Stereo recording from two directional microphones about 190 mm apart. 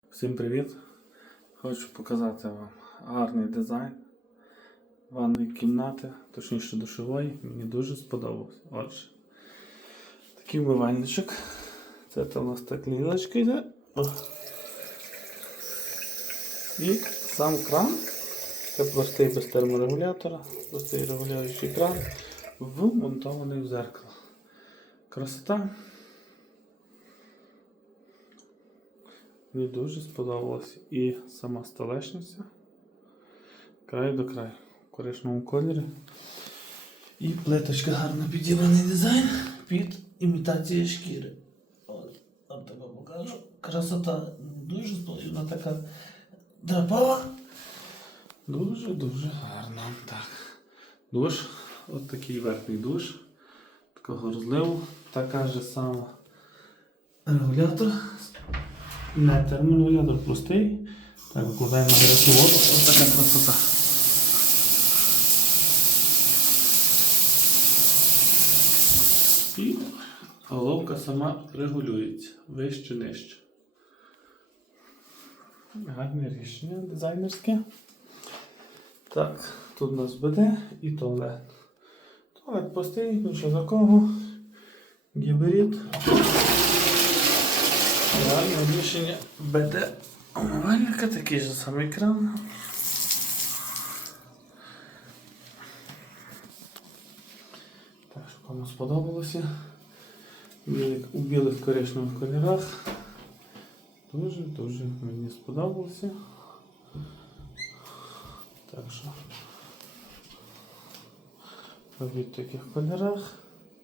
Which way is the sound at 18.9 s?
25° left (ahead or behind).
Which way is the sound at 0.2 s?
15° left (ahead or behind).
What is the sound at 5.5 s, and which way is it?
Speech, 15° left (ahead or behind).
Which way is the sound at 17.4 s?
10° left (ahead or behind).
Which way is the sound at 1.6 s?
15° left (ahead or behind).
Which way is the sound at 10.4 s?
10° left (ahead or behind).